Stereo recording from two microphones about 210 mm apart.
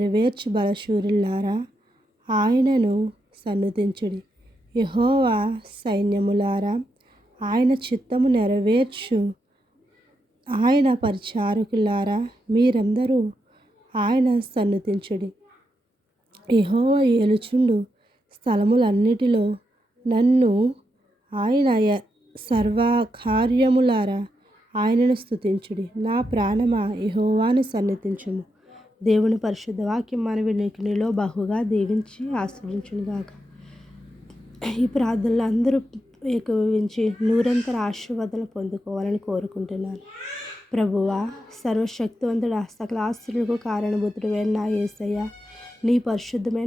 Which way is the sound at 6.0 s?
50° right (ahead or behind).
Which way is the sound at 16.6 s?
25° right (ahead or behind).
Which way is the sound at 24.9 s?
50° right (ahead or behind).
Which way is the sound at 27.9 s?
40° right (ahead or behind).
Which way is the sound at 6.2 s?
25° right (ahead or behind).